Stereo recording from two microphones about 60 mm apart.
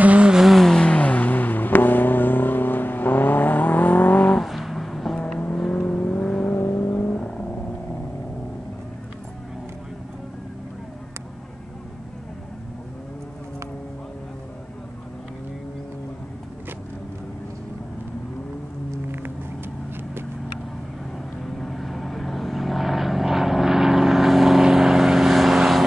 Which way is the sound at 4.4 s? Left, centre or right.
Centre.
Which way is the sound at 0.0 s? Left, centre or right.
Right.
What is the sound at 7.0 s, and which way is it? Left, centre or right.
Vehicle, centre.